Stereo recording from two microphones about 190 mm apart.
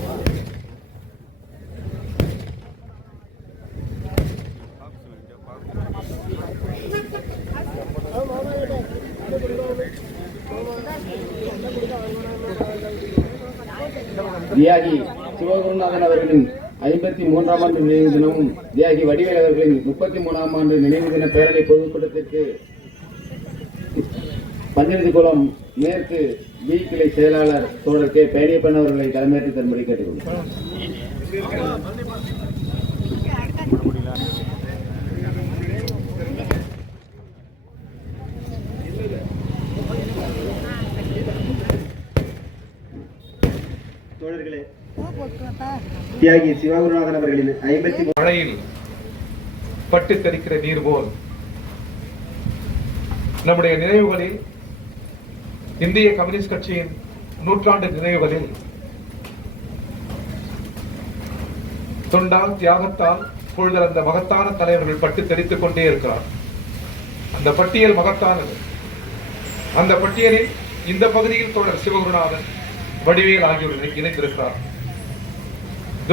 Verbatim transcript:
தியாகி சிவகுருநாதன் அவர்களின் ஐம்பத்தி மூன்றாம் ஆண்டு நினைவு தினமும் தியாகி வடிவேல் அவர்களின் முப்பத்தி மூணாம் ஆண்டு நினைவு தின பேரணி பொதுக்கூட்டத்திற்கு பன்னிரண்டுகுளம் மேற்கு பி கிளை செயலாளர் தோழர் கே பேரியப்பன் அவர்களை தலைமையேற்று தரும்படி கேட்டுக்கொள்கிறேன். தியாகி சிவகுருநாதன் அவர்களின் ஐம்பத்தி மழையில் பட்டு தெரிக்கிற நீர் போல் நம்முடைய நினைவுகளில் இந்திய கம்யூனிஸ்ட் கட்சியின் நூற்றாண்டு நினைவுகளில் தொண்டால் தியாகத்தால் பொழுது அந்த மகத்தான தலைவர்கள் பட்டு தெரித்துக் கொண்டே இருக்கிறார். அந்த பட்டியல் மகத்தானது. அந்த பட்டியலில் இந்த பகுதியில் தொடர் சிவகுருநாதன், வடிவேல் ஆகியோர் இணைந்திருக்கிறார்.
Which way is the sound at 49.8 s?
55° left (ahead or behind).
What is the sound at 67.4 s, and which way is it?
Speech, 60° left (ahead or behind).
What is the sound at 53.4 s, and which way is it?
Speech, 60° left (ahead or behind).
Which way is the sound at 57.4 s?
55° left (ahead or behind).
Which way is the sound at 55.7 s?
60° left (ahead or behind).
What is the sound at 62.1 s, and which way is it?
Speech, 60° left (ahead or behind).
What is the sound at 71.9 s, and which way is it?
Speech, 60° left (ahead or behind).